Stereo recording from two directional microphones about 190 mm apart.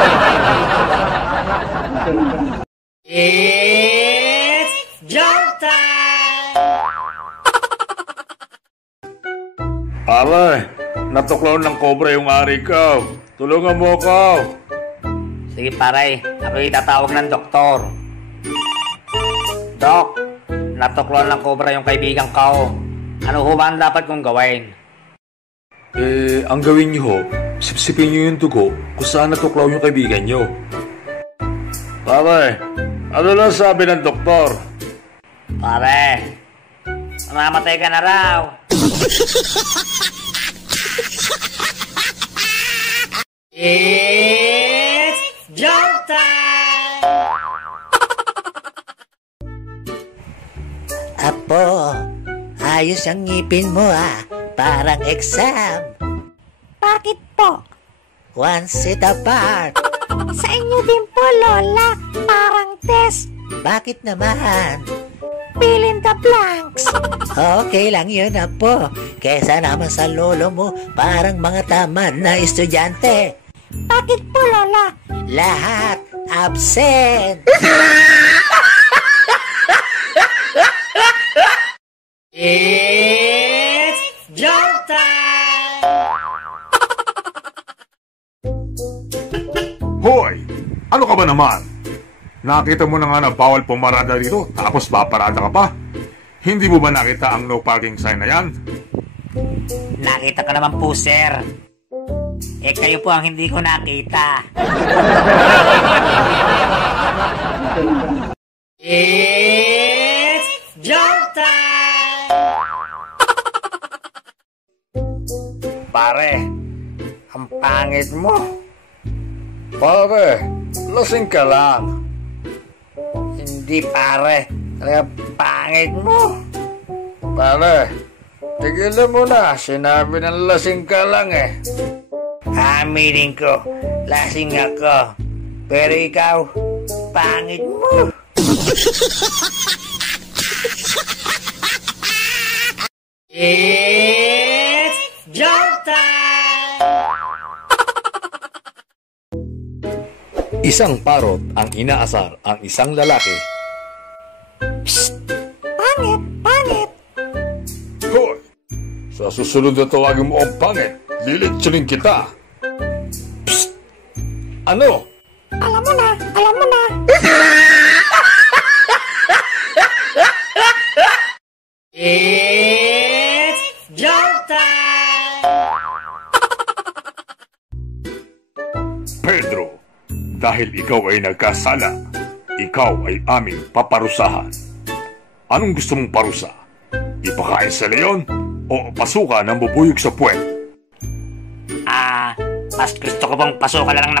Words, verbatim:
It's joke time. Aray, natuklaw ng kobra yung ari ko. Tulungan mo ako. Sige pare, ako itatawag ng doktor. Dok, natuklaw ng kobra yung kaibigan ko. Ano ho ba ang dapat kong gawin? Eh, ang gawin niyo ho, sipsipin niyo yung dugo kung saan natuklaw yung kaibigan niyo. Pare, ano lang sabi ng doktor? Pare, mamamatay ka na raw. It's joke time! Apo, ayos ang ngipin mo ah. Parang exam. Bakit po? One seat apart. Sa inyo din po, Lola. Parang test. Bakit naman? Fill in the blanks. Okay lang yun, Apo. Kesa naman sa lolo mo, parang mga tamad na estudyante. Bakit po, Lola? Lahat absent. It's joke time! Hoy! Ano ka ba naman? Nakita mo na nga na bawal pumarada dito, tapos paparada ka pa? Hindi mo ba nakita ang no parking sign na yan? Nakita ka naman po, sir. Eh, kayo po ang hindi ko nakita. It's joke time! Pare, ang pangit mo. Pare, lasing ka lang. Hindi pare, talaga pangit mo. Pare, tigilan mo na, sinabi ng lasing ka lang eh. Aminin ko, lasing ako. Pero ikaw, pangit mo. It's joke time! Isang parot ang inaasar ang isang lalaki. Psst! Pangit! Pangit! Hoy! Sa susunod na tawagin mo ang pangit, lilitsunin kita! Psst! Ano? Alam mo na! Alam mo na! It's joke time! Pedro, dahil ikaw ay nagkasala, ikaw ay aming paparusahan. Anong gusto mong parusa? Ipakain sa leon o pasukan ng bubuyog sa puwet? Ah, mas gusto ko bang pasukan na lang ng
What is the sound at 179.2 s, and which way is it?
Music, 15° left (ahead or behind).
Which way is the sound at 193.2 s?
10° left (ahead or behind).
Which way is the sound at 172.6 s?
35° left (ahead or behind).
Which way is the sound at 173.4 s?
50° left (ahead or behind).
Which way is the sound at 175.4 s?
Centre (ahead or behind).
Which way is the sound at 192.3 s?
Centre (ahead or behind).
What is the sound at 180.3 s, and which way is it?
Speech, 15° left (ahead or behind).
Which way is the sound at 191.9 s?
15° left (ahead or behind).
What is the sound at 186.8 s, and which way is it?
Music, centre (ahead or behind).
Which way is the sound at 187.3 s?
15° left (ahead or behind).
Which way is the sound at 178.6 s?
Centre (ahead or behind).